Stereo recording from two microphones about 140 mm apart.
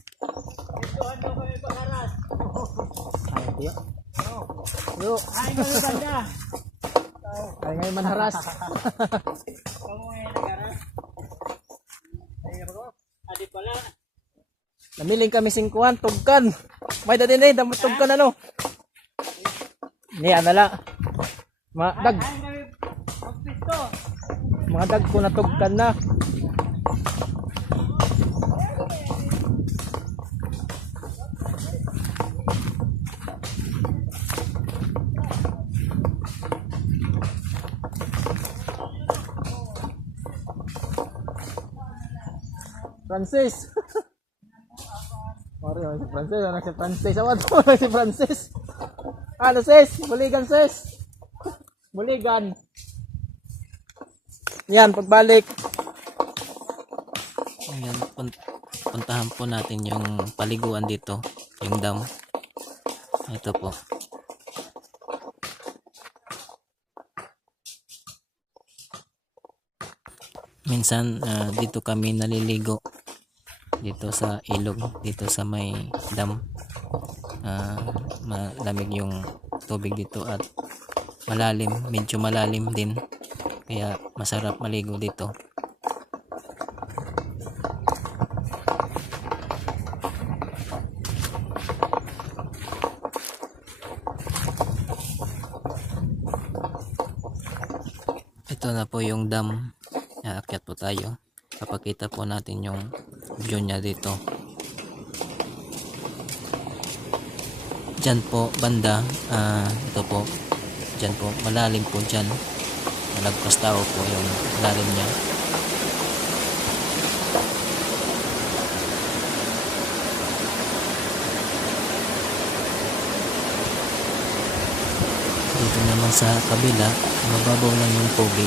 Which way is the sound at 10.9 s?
25° right (ahead or behind).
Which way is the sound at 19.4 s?
5° right (ahead or behind).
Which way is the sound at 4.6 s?
20° right (ahead or behind).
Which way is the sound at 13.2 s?
45° left (ahead or behind).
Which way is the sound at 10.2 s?
20° right (ahead or behind).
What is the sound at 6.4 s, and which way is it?
Chicken, 25° right (ahead or behind).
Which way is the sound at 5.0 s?
25° right (ahead or behind).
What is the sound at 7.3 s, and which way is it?
Speech, 20° right (ahead or behind).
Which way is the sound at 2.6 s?
25° right (ahead or behind).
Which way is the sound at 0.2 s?
35° right (ahead or behind).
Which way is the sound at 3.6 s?
25° right (ahead or behind).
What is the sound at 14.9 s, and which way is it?
Speech, 25° right (ahead or behind).